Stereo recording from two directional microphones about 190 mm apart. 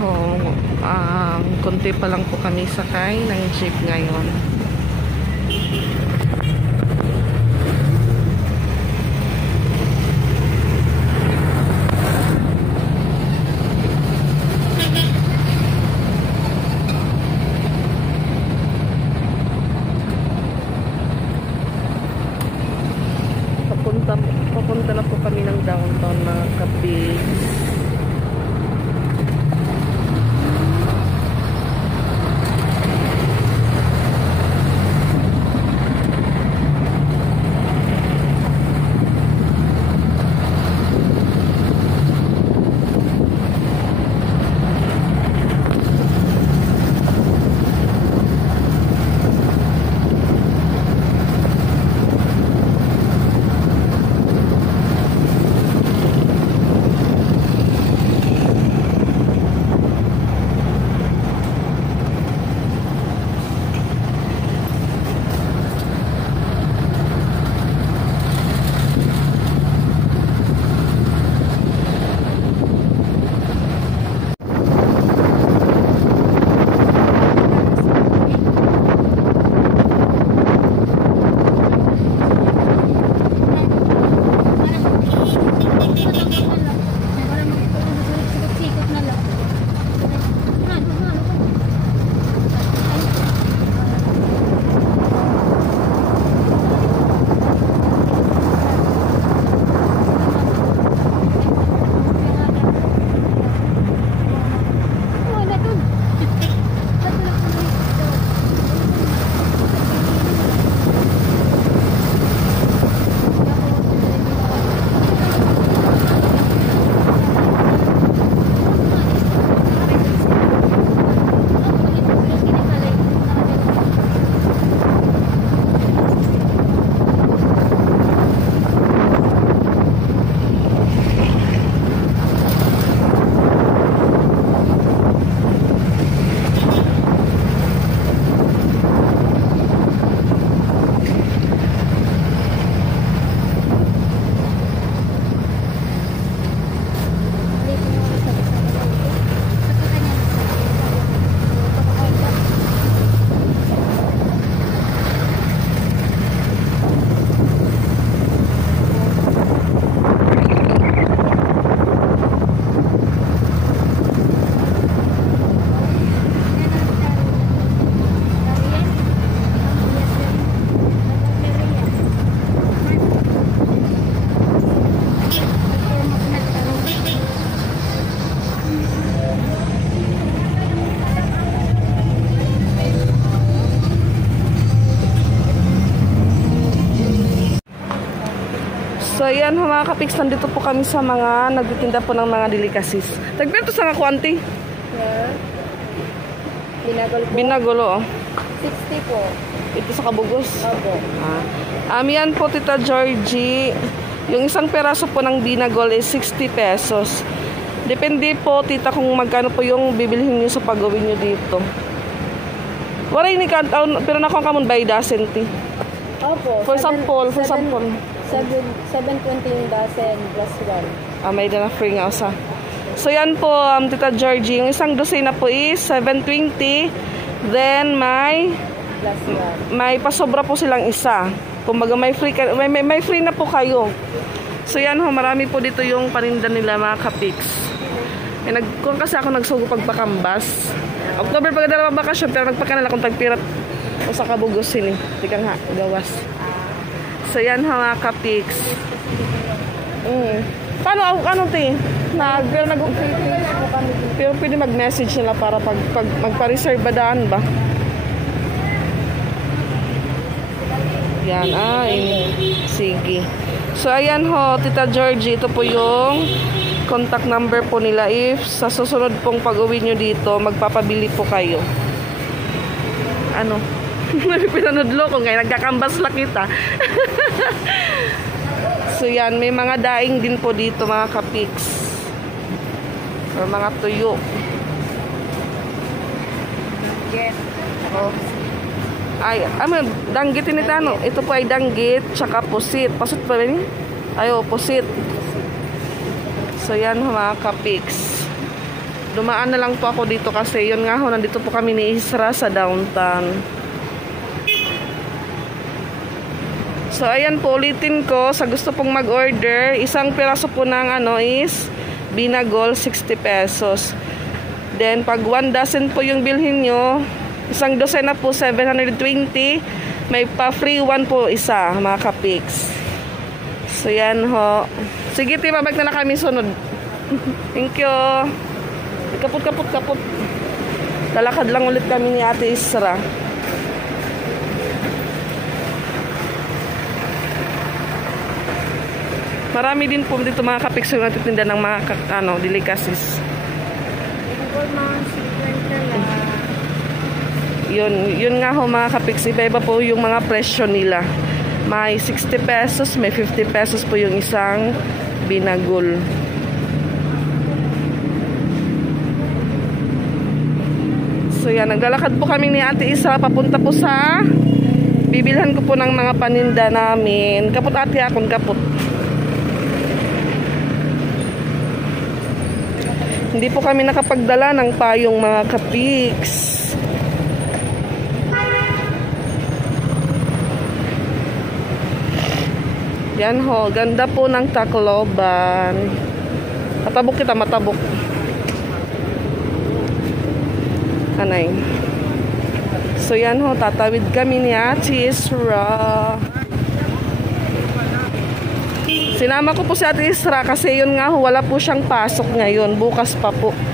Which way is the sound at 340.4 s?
Centre (ahead or behind).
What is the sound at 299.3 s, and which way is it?
Speech, centre (ahead or behind).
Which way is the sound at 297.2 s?
5° left (ahead or behind).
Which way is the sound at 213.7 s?
Centre (ahead or behind).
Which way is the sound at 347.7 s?
5° left (ahead or behind).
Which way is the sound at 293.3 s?
Centre (ahead or behind).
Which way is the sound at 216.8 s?
35° right (ahead or behind).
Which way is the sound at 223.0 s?
10° left (ahead or behind).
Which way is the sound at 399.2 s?
10° left (ahead or behind).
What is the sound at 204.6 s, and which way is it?
Speech, centre (ahead or behind).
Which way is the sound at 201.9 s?
Centre (ahead or behind).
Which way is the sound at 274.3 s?
Centre (ahead or behind).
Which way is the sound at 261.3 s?
25° right (ahead or behind).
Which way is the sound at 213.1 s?
5° left (ahead or behind).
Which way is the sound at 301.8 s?
5° left (ahead or behind).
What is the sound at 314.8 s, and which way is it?
Speech, 5° left (ahead or behind).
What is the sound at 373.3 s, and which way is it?
Speech, 10° left (ahead or behind).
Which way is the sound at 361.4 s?
10° left (ahead or behind).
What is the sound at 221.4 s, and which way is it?
Speech, 5° right (ahead or behind).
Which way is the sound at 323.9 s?
5° left (ahead or behind).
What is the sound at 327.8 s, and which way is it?
Speech, 5° left (ahead or behind).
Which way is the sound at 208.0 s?
5° left (ahead or behind).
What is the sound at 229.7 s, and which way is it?
Speech, 5° left (ahead or behind).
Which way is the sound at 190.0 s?
5° left (ahead or behind).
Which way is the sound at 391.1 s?
15° left (ahead or behind).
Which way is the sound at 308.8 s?
5° left (ahead or behind).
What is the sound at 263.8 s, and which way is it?
Speech, centre (ahead or behind).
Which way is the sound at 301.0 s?
10° right (ahead or behind).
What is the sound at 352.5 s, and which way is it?
Speech, 5° left (ahead or behind).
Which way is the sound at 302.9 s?
15° left (ahead or behind).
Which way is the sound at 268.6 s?
15° right (ahead or behind).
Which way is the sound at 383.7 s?
15° left (ahead or behind).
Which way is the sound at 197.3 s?
Centre (ahead or behind).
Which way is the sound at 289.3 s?
Centre (ahead or behind).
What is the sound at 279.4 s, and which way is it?
Speech, 5° right (ahead or behind).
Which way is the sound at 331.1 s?
10° left (ahead or behind).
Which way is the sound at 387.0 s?
10° left (ahead or behind).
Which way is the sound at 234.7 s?
Centre (ahead or behind).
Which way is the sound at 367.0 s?
5° right (ahead or behind).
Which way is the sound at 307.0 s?
5° left (ahead or behind).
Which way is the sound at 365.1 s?
10° left (ahead or behind).